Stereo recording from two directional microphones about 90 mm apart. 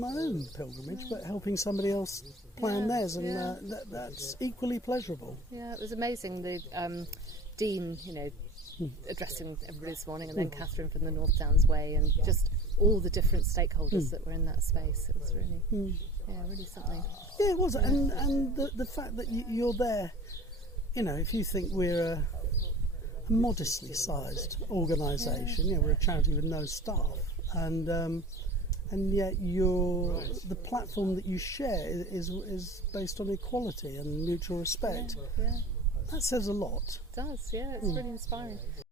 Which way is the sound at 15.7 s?
35° left (ahead or behind).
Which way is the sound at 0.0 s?
35° left (ahead or behind).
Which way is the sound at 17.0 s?
35° left (ahead or behind).